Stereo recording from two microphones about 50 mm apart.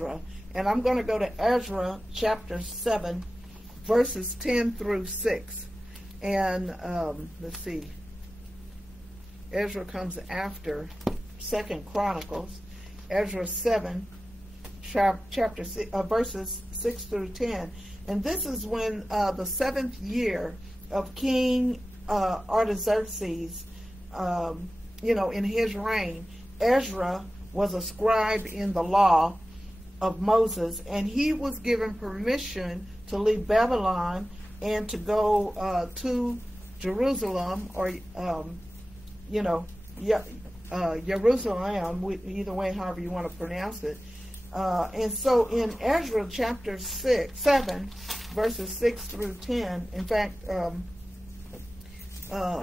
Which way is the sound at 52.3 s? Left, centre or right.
Centre.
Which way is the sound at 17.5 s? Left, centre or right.
Centre.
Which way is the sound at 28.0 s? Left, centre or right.
Centre.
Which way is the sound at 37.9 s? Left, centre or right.
Centre.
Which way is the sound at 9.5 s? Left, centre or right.
Centre.